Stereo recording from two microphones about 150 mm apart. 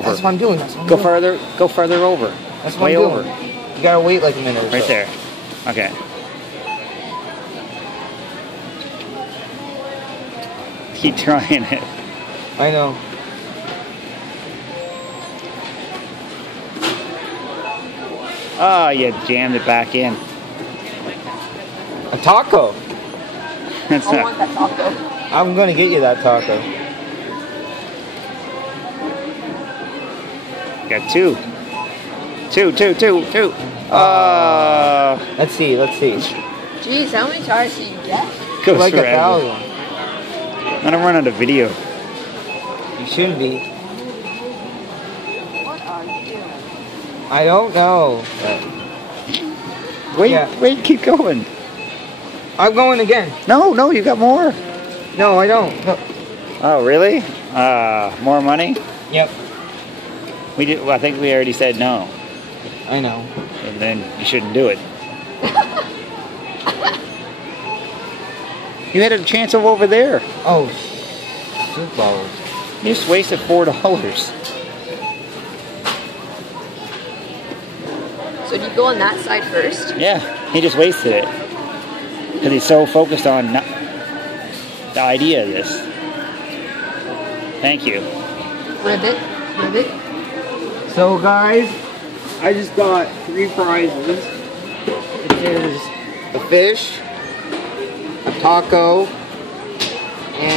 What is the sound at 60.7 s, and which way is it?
Speech, 25° right (ahead or behind).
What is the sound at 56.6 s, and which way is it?
Speech, 35° right (ahead or behind).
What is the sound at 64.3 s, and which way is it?
Speech, 25° right (ahead or behind).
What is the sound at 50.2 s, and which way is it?
Speech, 20° right (ahead or behind).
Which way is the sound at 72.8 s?
30° right (ahead or behind).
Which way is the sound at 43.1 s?
25° right (ahead or behind).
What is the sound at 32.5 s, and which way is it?
Speech, 25° right (ahead or behind).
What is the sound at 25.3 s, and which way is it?
Speech, 30° right (ahead or behind).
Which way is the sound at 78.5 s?
30° right (ahead or behind).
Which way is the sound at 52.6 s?
15° right (ahead or behind).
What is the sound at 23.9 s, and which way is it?
Speech, 20° right (ahead or behind).